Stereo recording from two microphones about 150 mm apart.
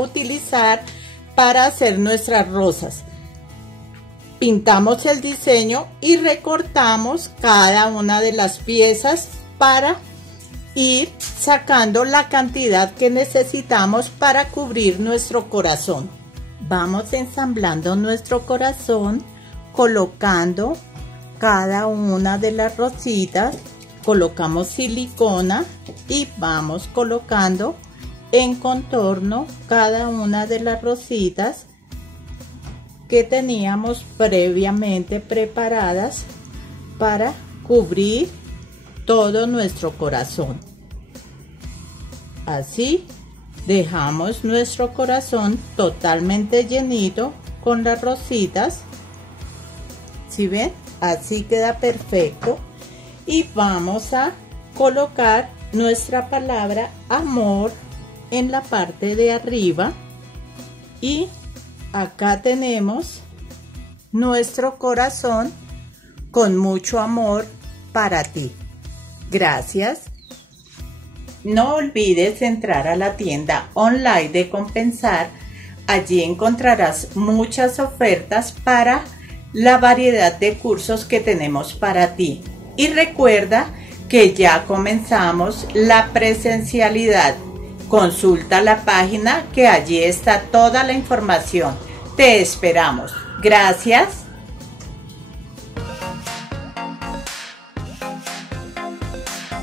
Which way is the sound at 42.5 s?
30° left (ahead or behind).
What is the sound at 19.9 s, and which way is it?
A woman's voice, 25° left (ahead or behind).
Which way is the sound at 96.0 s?
Centre (ahead or behind).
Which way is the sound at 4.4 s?
30° left (ahead or behind).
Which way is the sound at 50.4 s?
20° left (ahead or behind).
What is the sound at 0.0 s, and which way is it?
Speech, 30° left (ahead or behind).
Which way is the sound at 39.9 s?
30° left (ahead or behind).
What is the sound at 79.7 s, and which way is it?
A woman's voice, centre (ahead or behind).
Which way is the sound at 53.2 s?
40° left (ahead or behind).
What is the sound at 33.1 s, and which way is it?
A woman's voice, 30° left (ahead or behind).